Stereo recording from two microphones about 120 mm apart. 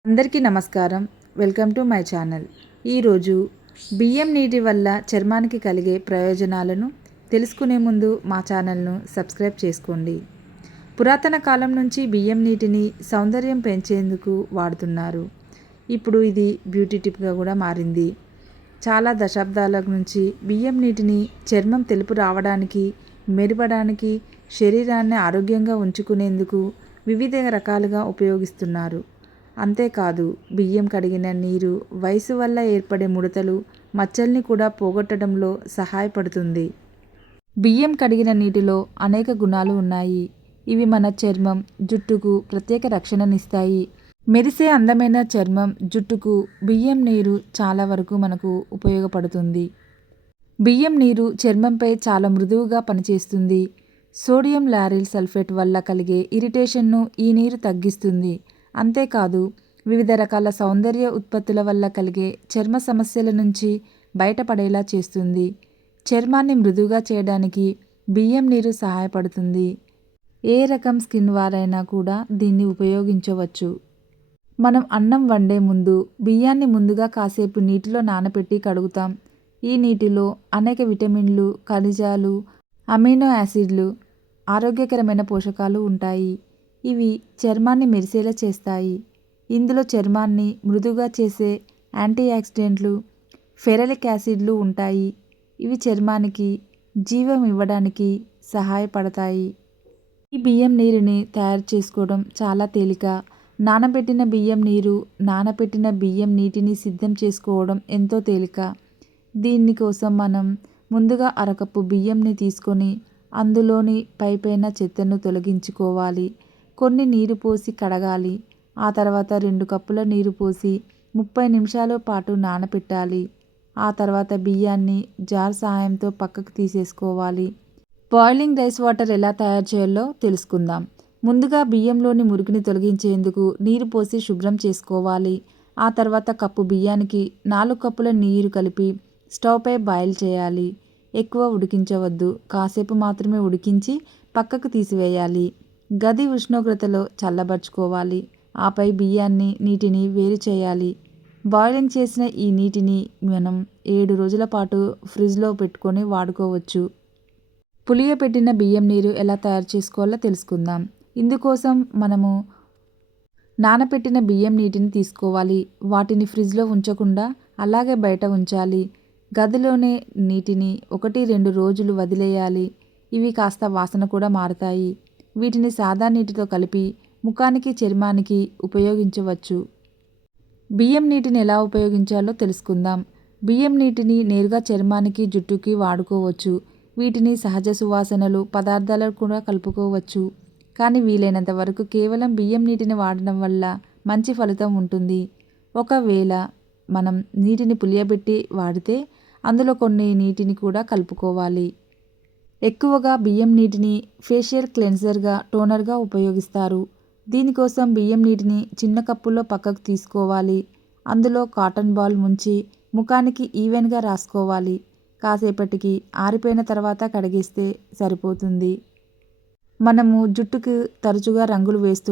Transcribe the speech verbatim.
అందరికీ నమస్కారం, welcome to my channel. ఈరోజు బియ్యం నీటి వల్ల చర్మానికి కలిగే ప్రయోజనాలను తెలుసుకునే ముందు మా ఛానల్ను సబ్స్క్రైబ్ చేసుకోండి. పురాతన కాలం నుంచి బియ్యం నీటిని సౌందర్యం పెంచేందుకు వాడుతున్నారు. ఇప్పుడు ఇది బ్యూటీ టిప్గా కూడా మారింది. చాలా దశాబ్దాల నుంచి బియ్యం నీటిని చర్మం తెలుపు రావడానికి, మెరిపడానికి, శరీరాన్ని ఆరోగ్యంగా ఉంచుకునేందుకు వివిధ రకాలుగా ఉపయోగిస్తున్నారు. అంతేకాదు, బియ్యం కడిగిన నీరు వయసు వల్ల ఏర్పడే ముడతలు, మచ్చల్ని కూడా పోగొట్టడంలో సహాయపడుతుంది. బియ్యం కడిగిన నీటిలో అనేక గుణాలు ఉన్నాయి. ఇవి మన చర్మం, జుట్టుకు ప్రత్యేక రక్షణనిస్తాయి. మెరిసే అందమైన చర్మం, జుట్టుకు బియ్యం నీరు చాలా వరకు మనకు ఉపయోగపడుతుంది. బియ్యం నీరు చర్మంపై చాలా మృదువుగా పనిచేస్తుంది. సోడియం లారిల్ సల్ఫేట్ వల్ల కలిగే ఇరిటేషన్ను ఈ నీరు తగ్గిస్తుంది. అంతేకాదు, వివిధ రకాల సౌందర్య ఉత్పత్తుల వల్ల కలిగే చర్మ సమస్యల నుంచి బయటపడేలా చేస్తుంది. చర్మాన్ని మృదువుగా చేయడానికి బియ్యం నీరు సహాయపడుతుంది. ఏ రకం స్కిన్ వారైనా కూడా దీన్ని ఉపయోగించవచ్చు. మనం అన్నం వండే ముందు బియ్యాన్ని ముందుగా కాసేపు నీటిలో నానబెట్టి కడుగుతాం. ఈ నీటిలో అనేక విటమిన్లు, ఖనిజాలు, అమైనో యాసిడ్లు, ఆరోగ్యకరమైన పోషకాలు ఉంటాయి. ఇవి చర్మాన్ని మెరిసేలా చేస్తాయి. ఇందులో చర్మాన్ని మృదువుగా చేసే యాంటీ ఆక్సిడెంట్లు, ఫెరలిక్ యాసిడ్లు ఉంటాయి. ఇవి చర్మానికి జీవం ఇవ్వడానికి సహాయపడతాయి. ఈ బియ్యం నీరుని తయారు చేసుకోవడం చాలా తేలిక. నానబెట్టిన బియ్యం నీరు, నానబెట్టిన బియ్యం నీటిని సిద్ధం చేసుకోవడం ఎంతో తేలిక. దీనికోసం మనం ముందుగా అరకప్పు బియ్యంని తీసుకొని అందులోని పైపైన చెత్తను తొలగించుకోవాలి. కొన్ని నీరు పోసి కడగాలి. ఆ తర్వాత రెండు కప్పుల నీరు పోసి ముప్పై నిమిషాల పాటు నానబెట్టాలి. ఆ తర్వాత బియ్యాన్ని జార్ సహాయంతో పక్కకు తీసేసుకోవాలి. బాయిలింగ్ రైస్ వాటర్ ఎలా తయారు చేయాలో తెలుసుకుందాం. ముందుగా బియ్యంలోని మురికిని తొలగించేందుకు నీరు పోసి శుభ్రం చేసుకోవాలి. ఆ తర్వాత కప్పు బియ్యానికి నాలుగు కప్పుల నీరు కలిపి స్టవ్పై బాయిల్ చేయాలి. ఎక్కువ ఉడికించవద్దు, కాసేపు మాత్రమే ఉడికించి పక్కకు తీసివేయాలి. గది ఉష్ణోగ్రతలో చల్లబరుచుకోవాలి. ఆపై బియ్యాన్ని, నీటిని వేరు చేయాలి. బాయిలింగ్ చేసిన ఈ నీటిని మనం ఏడు రోజుల పాటు ఫ్రిడ్జ్లో పెట్టుకొని వాడుకోవచ్చు. పులియబెట్టిన బియ్యం నీరు ఎలా తయారు చేసుకోవాలో తెలుసుకుందాం. ఇందుకోసం మనము నానబెట్టిన బియ్యం నీటిని తీసుకోవాలి. వాటిని ఫ్రిడ్జ్లో ఉంచకుండా అలాగే బయట ఉంచాలి. గదిలోనే నీటిని ఒకటి రెండు రోజులు వదిలేయాలి. ఇవి కాస్త వాసన కూడా మారుతాయి. వీటిని సాదా నీటితో కలిపి ముఖానికి, చర్మానికి ఉపయోగించవచ్చు. బియ్యం నీటిని ఎలా ఉపయోగించాలో తెలుసుకుందాం. బియ్యం నీటిని నేరుగా చర్మానికి, జుట్టుకి వాడుకోవచ్చు. వీటిని సహజ సువాసనలు, పదార్థాలను కూడా కలుపుకోవచ్చు. కానీ వీలైనంత వరకు కేవలం బియ్యం నీటిని వాడడం వల్ల మంచి ఫలితం ఉంటుంది. ఒకవేళ మనం నీటిని పులియబెట్టి వాడితే అందులో కొన్ని నీటిని కూడా కలుపుకోవాలి. ఎక్కువగా బియ్యం నీటిని ఫేషియల్ క్లెన్జర్గా, టోనర్గా ఉపయోగిస్తారు. దీనికోసం బియ్యం నీటిని చిన్న కప్పులో పక్కకు తీసుకోవాలి. అందులో కాటన్ బాల్ ముంచి ముఖానికి ఈవెన్గా రాసుకోవాలి. కాసేపటికి ఆరిపోయిన తర్వాత కడిగేస్తే సరిపోతుంది. మనము జుట్టుకు తరచుగా రంగులు వేస్తూ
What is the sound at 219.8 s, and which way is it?
Speech, 25° right (ahead or behind).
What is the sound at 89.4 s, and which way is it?
Speech, 30° right (ahead or behind).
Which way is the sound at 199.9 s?
40° right (ahead or behind).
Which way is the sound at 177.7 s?
35° right (ahead or behind).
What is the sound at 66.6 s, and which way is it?
A woman's voice, 35° right (ahead or behind).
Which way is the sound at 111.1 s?
35° right (ahead or behind).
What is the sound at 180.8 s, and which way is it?
A woman's voice, 40° right (ahead or behind).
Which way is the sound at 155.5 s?
35° right (ahead or behind).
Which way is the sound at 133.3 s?
40° right (ahead or behind).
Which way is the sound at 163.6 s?
40° right (ahead or behind).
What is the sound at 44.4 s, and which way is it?
A woman's voice, 40° right (ahead or behind).